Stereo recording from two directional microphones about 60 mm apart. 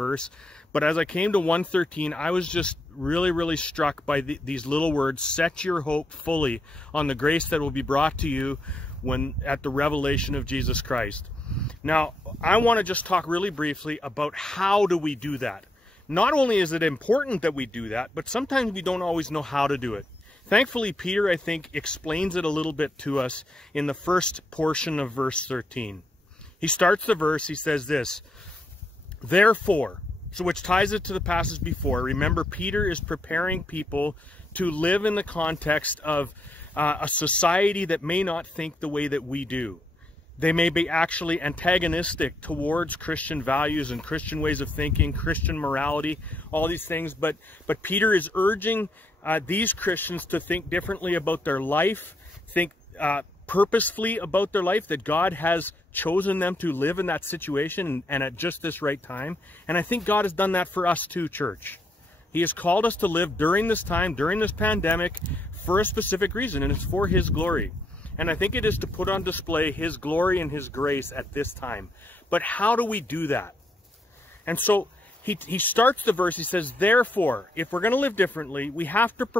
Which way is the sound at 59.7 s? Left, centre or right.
Left.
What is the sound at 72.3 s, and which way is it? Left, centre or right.
Speech, left.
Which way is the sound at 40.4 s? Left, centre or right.
Centre.